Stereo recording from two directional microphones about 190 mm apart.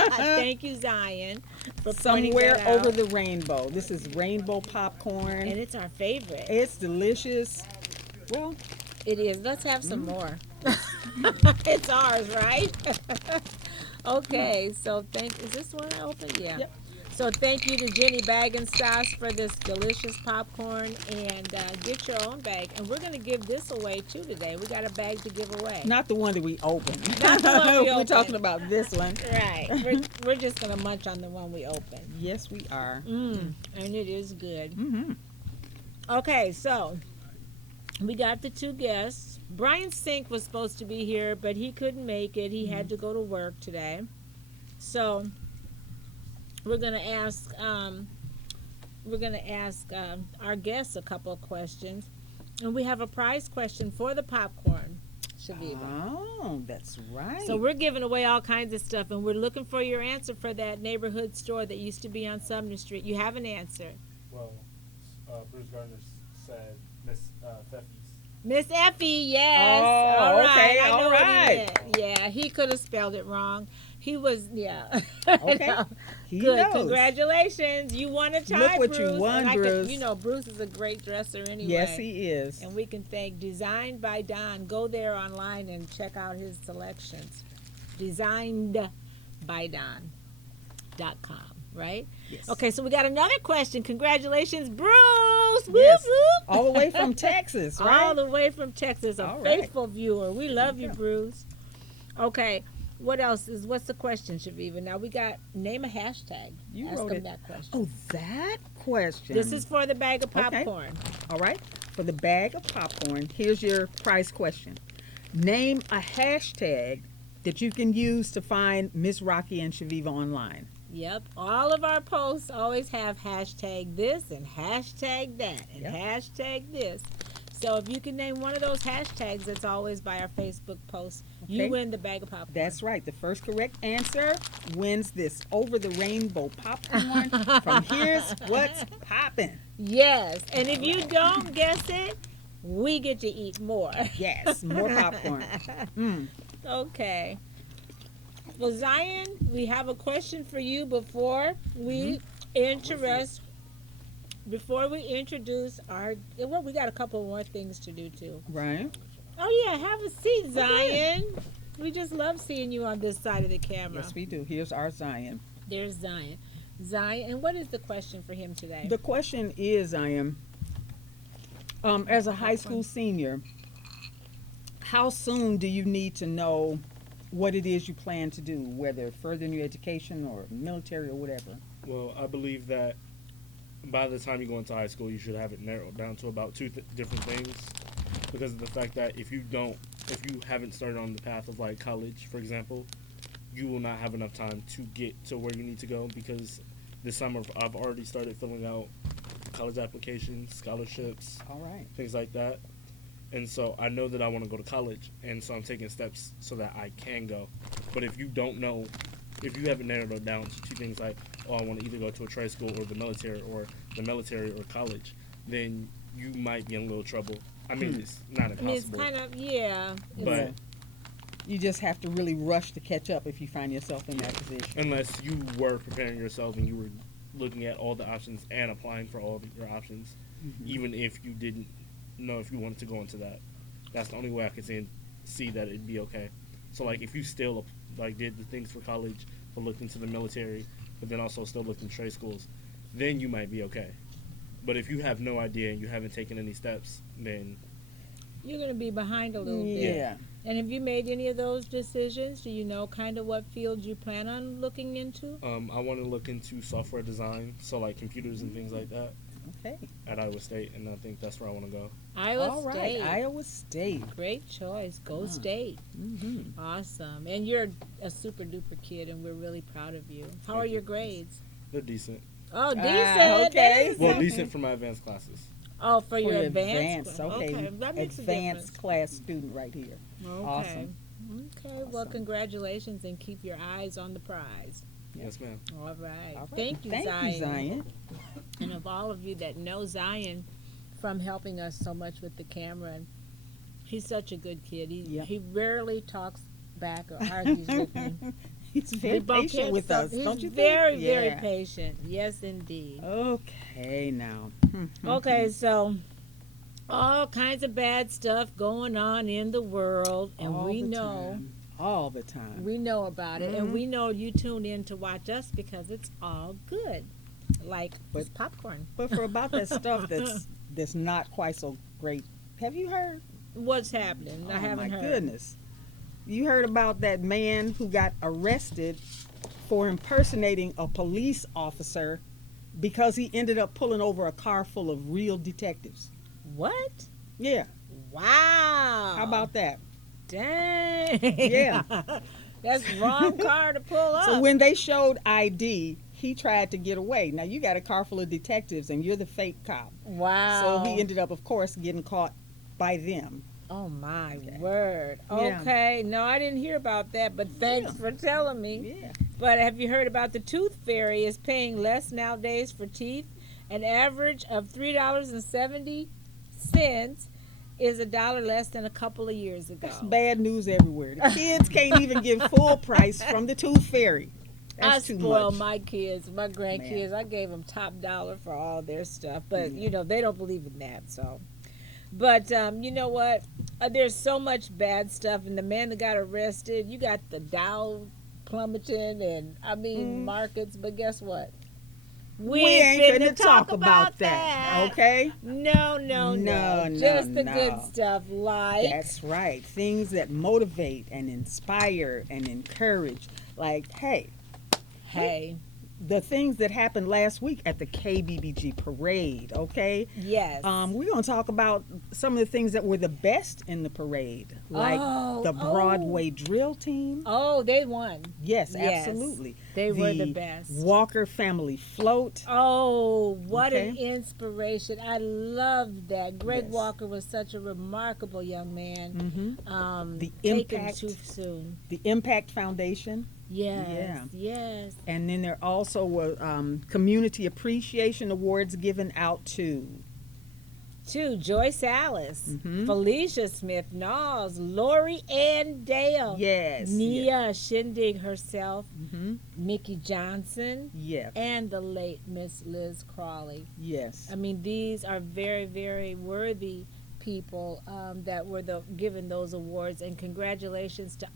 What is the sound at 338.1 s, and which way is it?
Speech, 35° right (ahead or behind).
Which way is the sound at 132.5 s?
35° left (ahead or behind).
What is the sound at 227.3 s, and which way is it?
Speech, 90° left.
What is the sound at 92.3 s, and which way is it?
Speech, 35° right (ahead or behind).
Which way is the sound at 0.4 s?
40° right (ahead or behind).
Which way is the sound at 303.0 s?
40° left (ahead or behind).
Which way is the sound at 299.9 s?
35° left (ahead or behind).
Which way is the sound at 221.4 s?
35° left (ahead or behind).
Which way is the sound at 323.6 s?
35° right (ahead or behind).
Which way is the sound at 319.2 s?
40° left (ahead or behind).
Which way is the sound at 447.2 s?
35° right (ahead or behind).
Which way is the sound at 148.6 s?
35° right (ahead or behind).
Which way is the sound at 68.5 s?
35° right (ahead or behind).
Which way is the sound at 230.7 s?
85° left.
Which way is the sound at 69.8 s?
40° left (ahead or behind).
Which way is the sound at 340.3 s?
35° right (ahead or behind).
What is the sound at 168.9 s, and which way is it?
Speech, 35° left (ahead or behind).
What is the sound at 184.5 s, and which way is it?
Speech, 75° left (ahead or behind).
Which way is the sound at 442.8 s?
35° right (ahead or behind).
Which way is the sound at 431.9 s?
30° left (ahead or behind).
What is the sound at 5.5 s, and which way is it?
A woman's voice, 35° right (ahead or behind).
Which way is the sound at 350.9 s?
30° left (ahead or behind).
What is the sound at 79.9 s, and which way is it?
Speech, 25° right (ahead or behind).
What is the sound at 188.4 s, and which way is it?
Speech, 80° left.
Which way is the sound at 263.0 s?
35° left (ahead or behind).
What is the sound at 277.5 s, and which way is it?
Speech, 35° right (ahead or behind).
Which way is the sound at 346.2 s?
30° left (ahead or behind).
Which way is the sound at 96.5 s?
35° left (ahead or behind).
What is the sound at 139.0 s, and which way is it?
Speech, 40° left (ahead or behind).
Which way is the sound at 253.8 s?
35° right (ahead or behind).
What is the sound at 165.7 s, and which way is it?
Speech, 30° right (ahead or behind).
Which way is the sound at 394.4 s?
40° right (ahead or behind).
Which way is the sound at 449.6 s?
25° right (ahead or behind).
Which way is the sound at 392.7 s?
35° left (ahead or behind).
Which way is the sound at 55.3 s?
25° right (ahead or behind).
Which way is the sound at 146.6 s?
35° right (ahead or behind).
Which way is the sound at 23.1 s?
30° right (ahead or behind).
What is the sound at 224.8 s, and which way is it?
Speech, 90° left.